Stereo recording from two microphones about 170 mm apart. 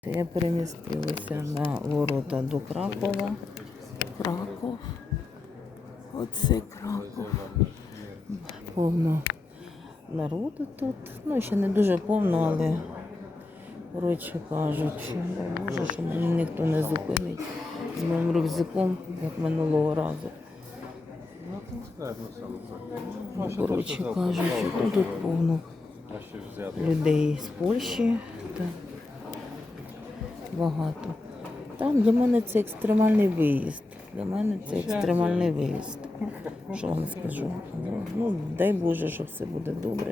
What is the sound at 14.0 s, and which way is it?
A woman's voice, 10° right (ahead or behind).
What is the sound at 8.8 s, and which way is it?
A woman's voice, 15° right (ahead or behind).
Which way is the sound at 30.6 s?
Centre (ahead or behind).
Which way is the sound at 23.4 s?
15° right (ahead or behind).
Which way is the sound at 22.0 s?
20° right (ahead or behind).